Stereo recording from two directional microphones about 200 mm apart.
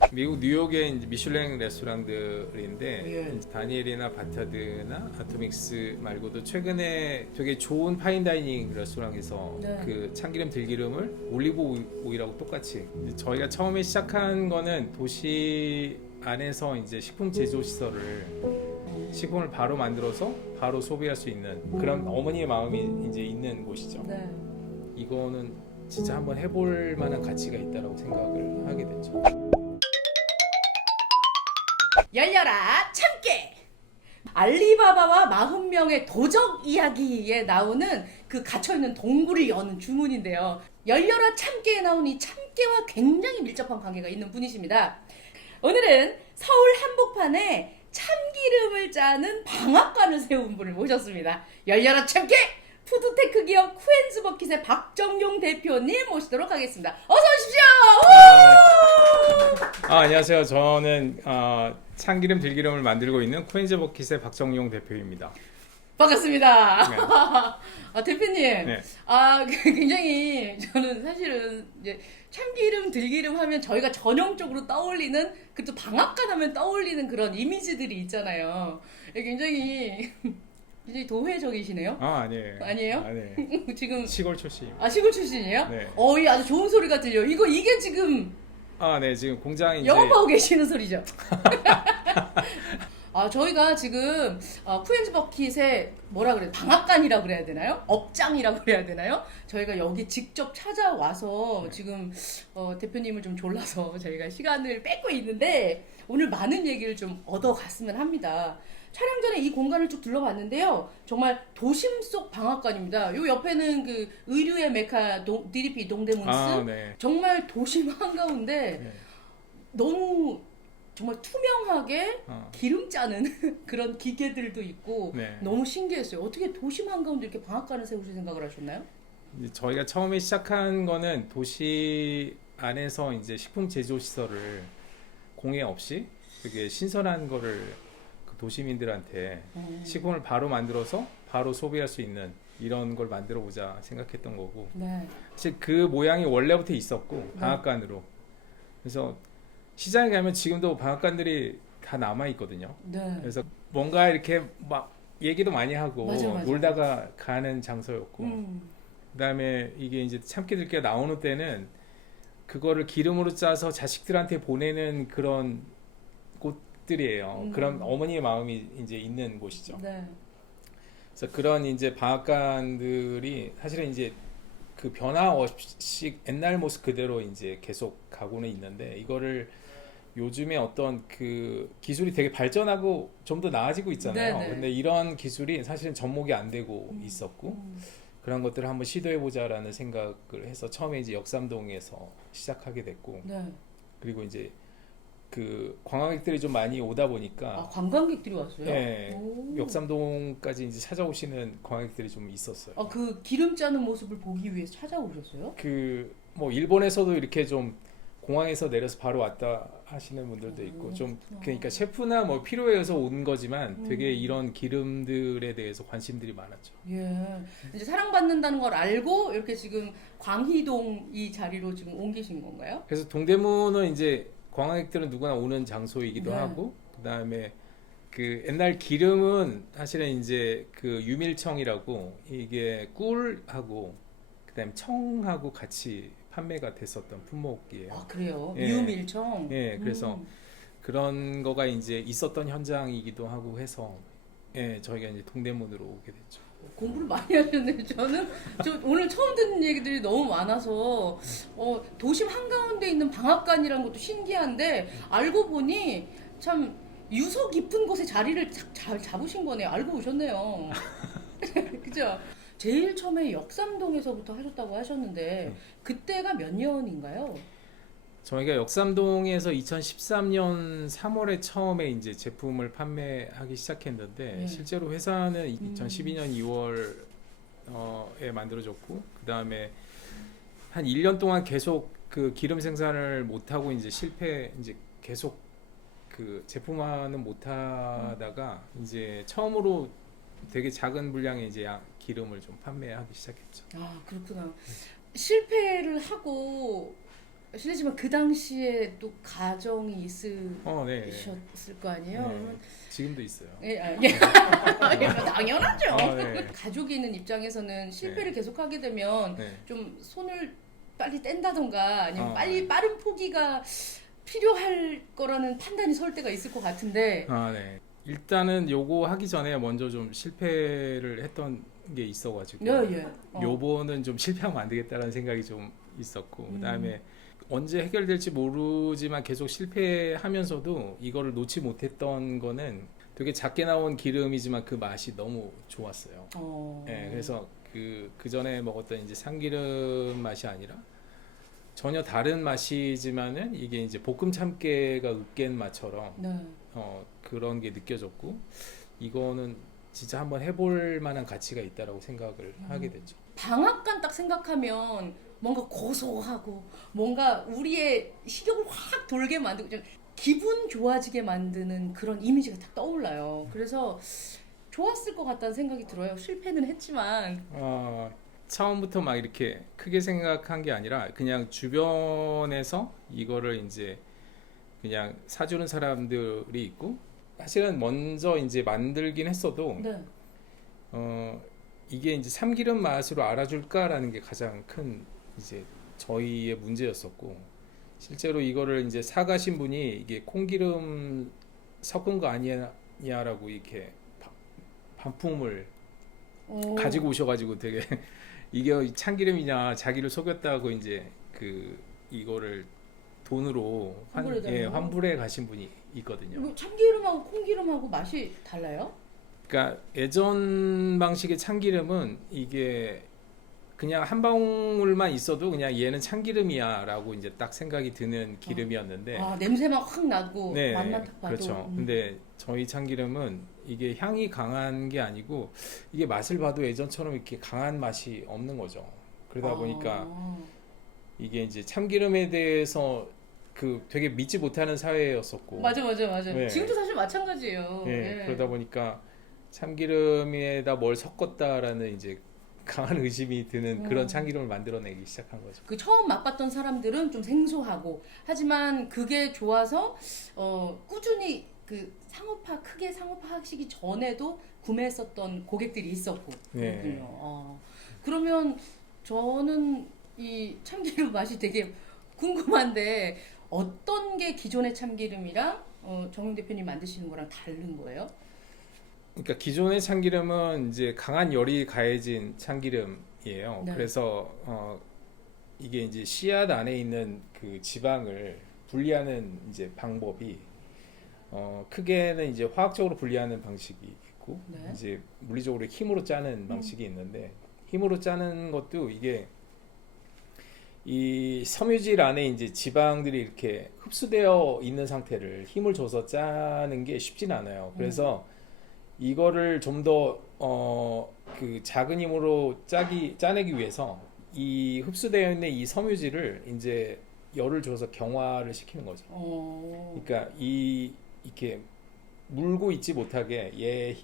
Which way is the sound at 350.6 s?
50° left (ahead or behind).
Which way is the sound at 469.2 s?
50° left (ahead or behind).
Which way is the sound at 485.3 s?
45° left (ahead or behind).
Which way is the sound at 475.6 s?
45° left (ahead or behind).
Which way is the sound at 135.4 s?
45° left (ahead or behind).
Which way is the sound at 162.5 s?
50° left (ahead or behind).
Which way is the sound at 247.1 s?
50° right (ahead or behind).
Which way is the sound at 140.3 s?
50° left (ahead or behind).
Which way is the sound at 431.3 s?
50° left (ahead or behind).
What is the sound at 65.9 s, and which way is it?
A woman's voice, 50° right (ahead or behind).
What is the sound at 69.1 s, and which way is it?
Speech, 60° right (ahead or behind).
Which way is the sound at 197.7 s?
50° right (ahead or behind).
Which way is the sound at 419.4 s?
50° right (ahead or behind).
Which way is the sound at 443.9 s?
45° left (ahead or behind).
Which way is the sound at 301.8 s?
55° right (ahead or behind).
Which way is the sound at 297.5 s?
60° right (ahead or behind).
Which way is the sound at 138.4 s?
45° left (ahead or behind).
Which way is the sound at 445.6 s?
60° right (ahead or behind).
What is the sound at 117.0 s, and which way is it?
A woman's voice, 55° right (ahead or behind).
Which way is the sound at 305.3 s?
50° right (ahead or behind).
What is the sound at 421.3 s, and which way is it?
Speech, 50° left (ahead or behind).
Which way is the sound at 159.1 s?
50° left (ahead or behind).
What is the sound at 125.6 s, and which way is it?
Speech, 60° right (ahead or behind).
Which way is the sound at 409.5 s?
55° left (ahead or behind).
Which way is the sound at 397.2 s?
50° left (ahead or behind).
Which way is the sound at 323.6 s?
55° left (ahead or behind).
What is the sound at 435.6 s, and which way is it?
Speech, 50° right (ahead or behind).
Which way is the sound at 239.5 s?
45° left (ahead or behind).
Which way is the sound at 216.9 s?
50° right (ahead or behind).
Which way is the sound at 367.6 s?
45° left (ahead or behind).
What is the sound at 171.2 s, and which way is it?
Speech, 45° left (ahead or behind).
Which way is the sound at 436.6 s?
65° right (ahead or behind).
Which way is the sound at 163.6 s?
45° left (ahead or behind).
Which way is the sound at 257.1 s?
55° right (ahead or behind).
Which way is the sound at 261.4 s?
45° right (ahead or behind).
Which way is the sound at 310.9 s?
50° right (ahead or behind).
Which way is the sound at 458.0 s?
50° right (ahead or behind).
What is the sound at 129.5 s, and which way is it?
Speech, 50° left (ahead or behind).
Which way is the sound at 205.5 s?
45° left (ahead or behind).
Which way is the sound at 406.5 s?
55° right (ahead or behind).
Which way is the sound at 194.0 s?
45° left (ahead or behind).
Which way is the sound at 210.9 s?
45° left (ahead or behind).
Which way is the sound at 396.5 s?
50° left (ahead or behind).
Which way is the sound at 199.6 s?
45° left (ahead or behind).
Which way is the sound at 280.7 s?
55° left (ahead or behind).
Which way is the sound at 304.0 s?
55° right (ahead or behind).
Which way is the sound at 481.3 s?
45° left (ahead or behind).